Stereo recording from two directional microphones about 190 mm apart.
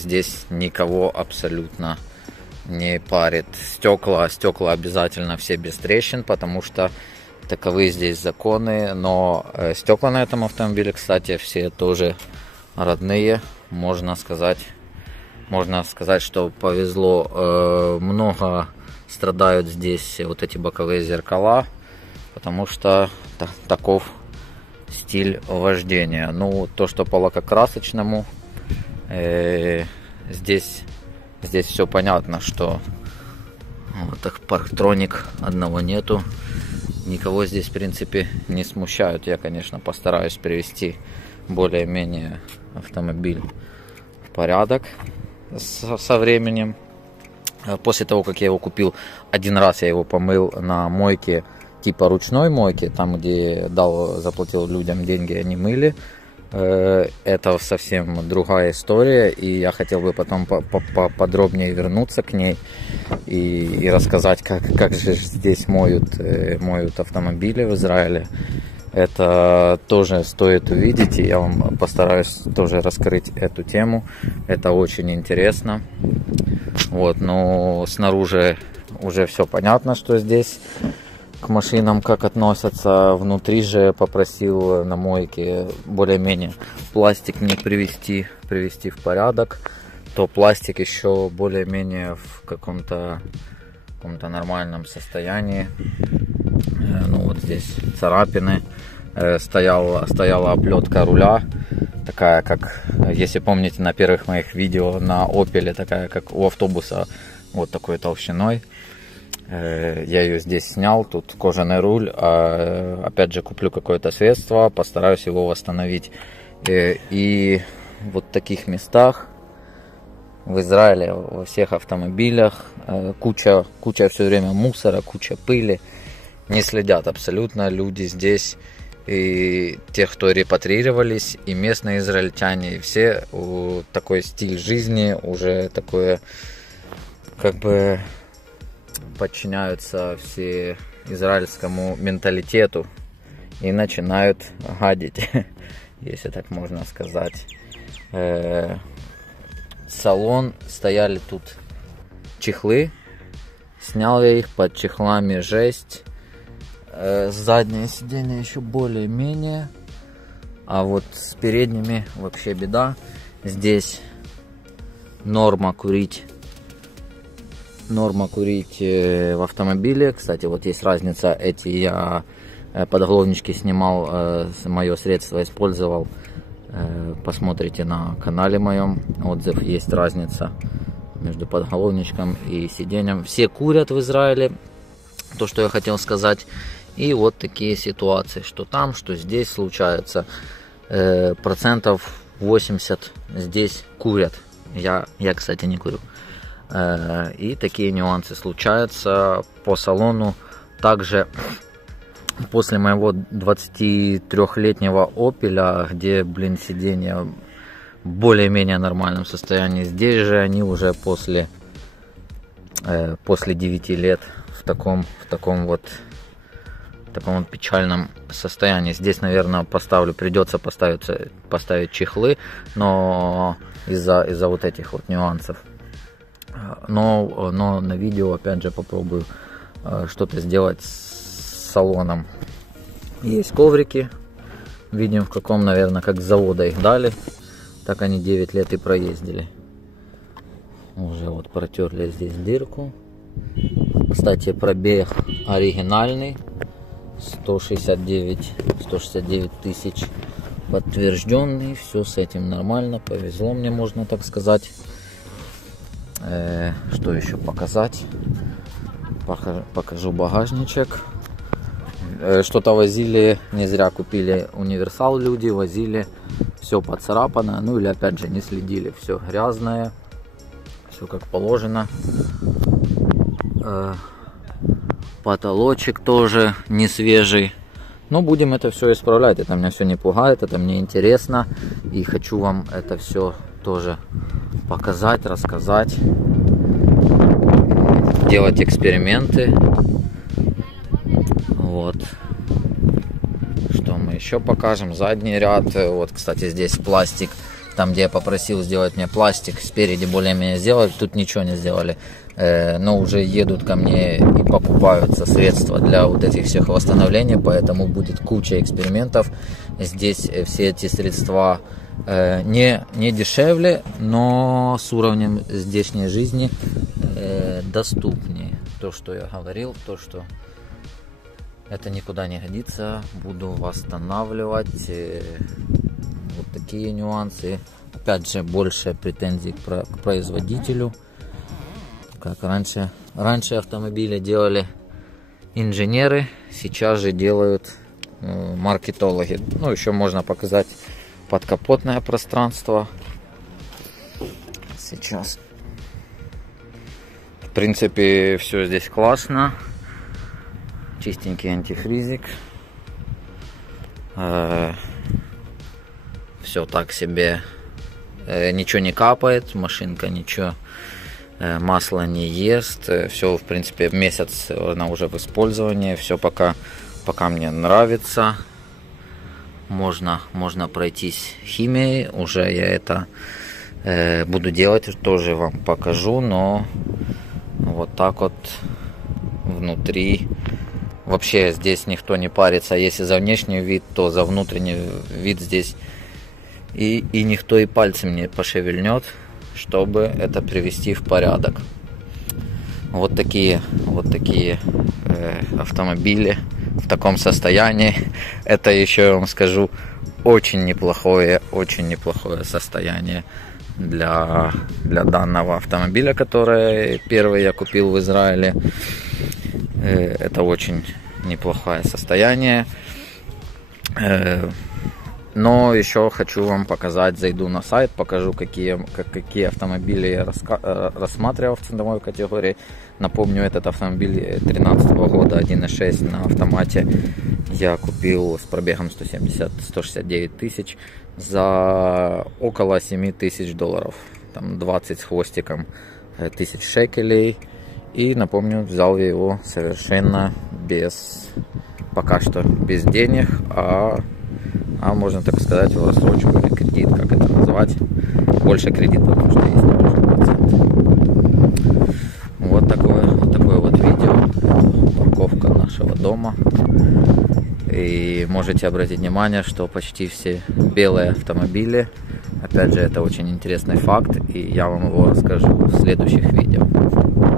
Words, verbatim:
Здесь никого абсолютно не парит. Стекла, стекла обязательно все без трещин, потому что таковы здесь законы. Но стекла на этом автомобиле, кстати, все тоже родные. Можно сказать, можно сказать, что повезло. Много страдают здесь вот эти боковые зеркала, потому что таков стиль вождения. Ну, то, что по лакокрасочному, э, здесь, здесь все понятно, что вот так парктроник одного нету. Никого здесь, в принципе, не смущают. Я, конечно, постараюсь привести более-менее автомобиль в порядок со, со временем. После того, как я его купил, один раз я его помыл на мойке, типа ручной мойки, там, где дал, заплатил людям деньги, они мыли. Это совсем другая история, и я хотел бы потом поподробнее вернуться к ней и, и рассказать, как, как же здесь моют, моют автомобили в Израиле. Это тоже стоит увидеть, и я вам постараюсь тоже раскрыть эту тему. Это очень интересно. Вот, но снаружи уже все понятно, что здесь к машинам как относятся. Внутри же попросил на мойке более-менее пластик мне привести, привести в порядок. То пластик еще более-менее в каком-то каком-то нормальном состоянии. Ну вот здесь царапины. Стояла, стояла оплетка руля, такая как, если помните на первых моих видео на Opel, такая как у автобуса, вот такой толщиной. Я ее здесь снял, тут кожаный руль, а опять же куплю какое-то средство, постараюсь его восстановить. И вот в таких местах в Израиле во всех автомобилях куча, куча все время мусора, куча пыли, не следят абсолютно люди здесь. И те, кто репатрировались, и местные израильтяне, и все такой стиль жизни уже такое, как бы подчиняются все израильскому менталитету и начинают гадить, если так можно сказать. Салон, стояли тут чехлы, снял я их, под чехлами жесть. Заднее сиденье еще более-менее, а вот с передними вообще беда. Здесь норма курить, норма курить в автомобиле. Кстати, вот есть разница. Эти я подголовнички снимал, мое средство использовал. Посмотрите на канале моем отзыв, есть разница между подголовничком и сиденьем. Все курят в Израиле, то, что я хотел сказать. И вот такие ситуации, что там, что здесь случается. Э, процентов восемьдесят здесь курят. Я, я кстати, не курю. Э, и такие нюансы случаются. По салону также после моего двадцатитрёхлетнего Opel, где, блин, сиденья в более-менее нормальном состоянии, здесь же они уже после, э, после девяти лет в таком, в таком вот в таком вот печальном состоянии. Здесь, наверное, поставлю, придется поставить, поставить чехлы, но из-за из-за вот этих вот нюансов. Но, но на видео, опять же, попробую что-то сделать с салоном. Есть коврики, видим в каком, наверное, как с завода их дали, так они девять лет и проездили. Уже вот протерли здесь дырку. Кстати, пробег оригинальный. сто шестьдесят девять тысяч подтвержденный. Все с этим нормально. Повезло мне, можно так сказать. Э, что еще показать? Покажу, покажу багажничек. Э, Что-то возили, не зря купили универсал люди, возили. Все поцарапано. Ну или опять же не следили. Все грязное. Все как положено. Э, потолочек тоже не свежий. Но будем это все исправлять. Это меня все не пугает, это мне интересно. И хочу вам это все тоже показать, рассказать. Делать эксперименты. Вот. Что мы еще покажем? Задний ряд. Вот, кстати, здесь пластик. Там, где я попросил сделать мне пластик, спереди более-менее сделали, тут ничего не сделали. Э, но уже едут ко мне и покупаются средства для вот этих всех восстановлений, поэтому будет куча экспериментов. Здесь все эти средства э, не, не дешевле, но с уровнем здешней жизни э, доступнее. То, что я говорил, то, что это никуда не годится, буду восстанавливать. Э, Вот такие нюансы. Опять же, больше претензий к производителю. Как раньше. Раньше автомобили делали инженеры, сейчас же делают э, маркетологи. Ну, еще можно показать подкапотное пространство. Сейчас. В принципе, все здесь классно. Чистенький антифризик. Э Все так себе, э, ничего не капает, машинка ничего, э, масло не ест, э, все в принципе месяц она уже в использовании, все пока, пока мне нравится, можно, можно пройтись химией, уже я это э, буду делать, тоже вам покажу, но вот так вот внутри. Вообще здесь никто не парится, если за внешний вид, то за внутренний вид здесь И, и никто и пальцем не пошевельнет, чтобы это привести в порядок. Вот такие, вот такие э, автомобили в таком состоянии. Это еще, я вам скажу, очень неплохое, очень неплохое состояние для, для данного автомобиля, который первый я купил в Израиле. Э, это очень неплохое состояние. Э, Но еще хочу вам показать, зайду на сайт, покажу, какие, как, какие автомобили я раска, рассматривал в ценовой категории. Напомню, этот автомобиль две тысячи тринадцатого года, один и шесть на автомате, я купил с пробегом сто семьдесят — сто шестьдесят девять тысяч за около семь тысяч долларов. Там двадцать с хвостиком тысяч шекелей. И напомню, взял я его совершенно без, пока что без денег, а... А можно так сказать, в рассрочку или кредит, как это назвать. Больше кредита, потому что есть больше процент. Вот такое, вот такое вот видео. Парковка нашего дома. И можете обратить внимание, что почти все белые автомобили. Опять же, это очень интересный факт, и я вам его расскажу в следующих видео.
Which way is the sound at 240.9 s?
35° left (ahead or behind).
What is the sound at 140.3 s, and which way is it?
Speech, 15° left (ahead or behind).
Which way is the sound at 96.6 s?
Centre (ahead or behind).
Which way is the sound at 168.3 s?
35° right (ahead or behind).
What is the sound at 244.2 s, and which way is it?
Speech, 30° left (ahead or behind).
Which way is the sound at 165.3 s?
Centre (ahead or behind).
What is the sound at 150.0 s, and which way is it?
Speech, 5° left (ahead or behind).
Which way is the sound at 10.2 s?
Centre (ahead or behind).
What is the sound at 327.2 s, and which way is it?
Speech, 5° right (ahead or behind).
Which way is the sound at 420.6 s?
10° left (ahead or behind).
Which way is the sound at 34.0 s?
Centre (ahead or behind).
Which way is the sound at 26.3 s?
Centre (ahead or behind).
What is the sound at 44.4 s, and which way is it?
Speech, 5° left (ahead or behind).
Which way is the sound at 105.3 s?
Centre (ahead or behind).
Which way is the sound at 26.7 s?
20° left (ahead or behind).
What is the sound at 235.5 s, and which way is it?
Speech, 15° left (ahead or behind).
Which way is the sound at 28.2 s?
Centre (ahead or behind).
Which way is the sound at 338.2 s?
Centre (ahead or behind).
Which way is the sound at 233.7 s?
5° left (ahead or behind).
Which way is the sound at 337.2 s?
15° left (ahead or behind).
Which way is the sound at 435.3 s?
15° left (ahead or behind).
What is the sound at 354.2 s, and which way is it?
Speech, 10° left (ahead or behind).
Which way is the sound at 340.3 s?
15° right (ahead or behind).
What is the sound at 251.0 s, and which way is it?
Speech, 50° left (ahead or behind).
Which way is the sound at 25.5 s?
15° left (ahead or behind).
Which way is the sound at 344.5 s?
15° left (ahead or behind).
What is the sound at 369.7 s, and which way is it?
Speech, 5° right (ahead or behind).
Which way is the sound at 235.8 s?
Centre (ahead or behind).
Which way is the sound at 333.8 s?
Centre (ahead or behind).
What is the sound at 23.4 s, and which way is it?
Speech, 15° left (ahead or behind).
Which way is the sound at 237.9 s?
15° left (ahead or behind).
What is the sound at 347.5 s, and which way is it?
Speech, 5° left (ahead or behind).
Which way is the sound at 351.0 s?
Centre (ahead or behind).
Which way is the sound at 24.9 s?
10° left (ahead or behind).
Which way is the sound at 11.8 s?
10° right (ahead or behind).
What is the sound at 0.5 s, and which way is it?
Speech, 10° left (ahead or behind).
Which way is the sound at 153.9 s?
15° right (ahead or behind).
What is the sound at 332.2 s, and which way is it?
Speech, 15° left (ahead or behind).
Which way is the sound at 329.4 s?
Centre (ahead or behind).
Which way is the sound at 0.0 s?
Centre (ahead or behind).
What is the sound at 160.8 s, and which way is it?
Speech, 15° left (ahead or behind).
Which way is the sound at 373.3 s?
15° left (ahead or behind).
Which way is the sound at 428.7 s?
Centre (ahead or behind).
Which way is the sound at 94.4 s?
5° left (ahead or behind).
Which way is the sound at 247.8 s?
35° left (ahead or behind).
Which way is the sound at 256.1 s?
15° left (ahead or behind).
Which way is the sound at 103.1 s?
Centre (ahead or behind).